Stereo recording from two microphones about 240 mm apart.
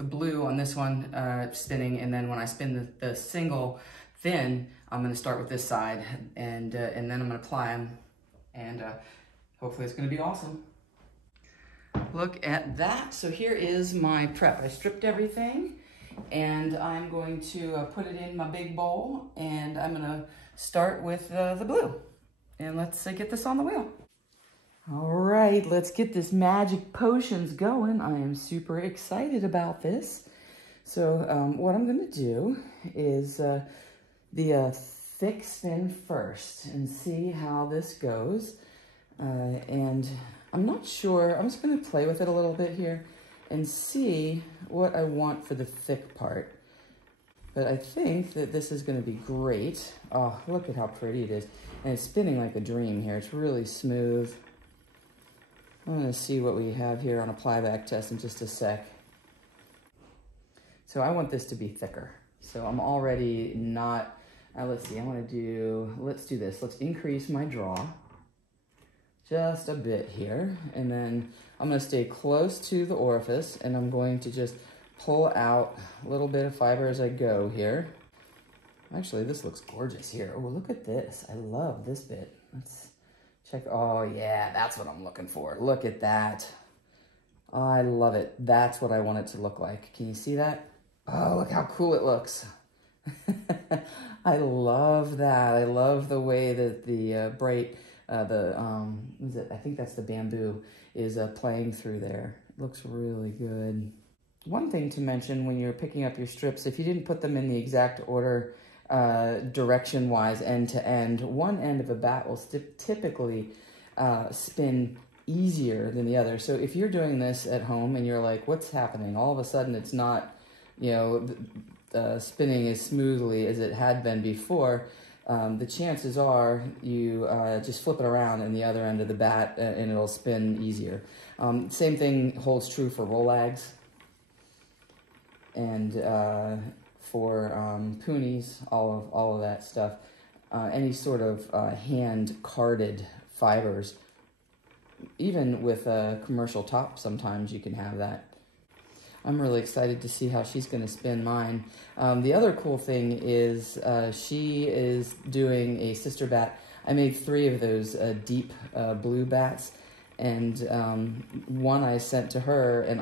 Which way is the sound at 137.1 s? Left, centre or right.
Left.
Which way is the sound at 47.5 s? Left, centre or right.
Centre.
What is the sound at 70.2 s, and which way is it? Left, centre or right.
Speech, centre.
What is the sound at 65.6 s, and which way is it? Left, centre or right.
Speech, left.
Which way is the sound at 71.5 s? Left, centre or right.
Centre.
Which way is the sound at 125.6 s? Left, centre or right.
Centre.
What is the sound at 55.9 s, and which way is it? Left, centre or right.
Speech, centre.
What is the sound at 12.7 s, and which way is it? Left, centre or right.
Speech, right.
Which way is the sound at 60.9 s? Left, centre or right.
Centre.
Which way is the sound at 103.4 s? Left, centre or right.
Centre.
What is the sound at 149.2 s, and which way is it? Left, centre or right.
Speech, centre.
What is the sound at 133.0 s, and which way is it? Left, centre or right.
Speech, left.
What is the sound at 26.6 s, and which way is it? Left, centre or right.
Speech, centre.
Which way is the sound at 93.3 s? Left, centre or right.
Centre.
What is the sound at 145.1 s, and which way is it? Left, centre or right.
Speech, centre.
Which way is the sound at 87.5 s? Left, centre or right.
Left.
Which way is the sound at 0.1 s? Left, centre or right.
Centre.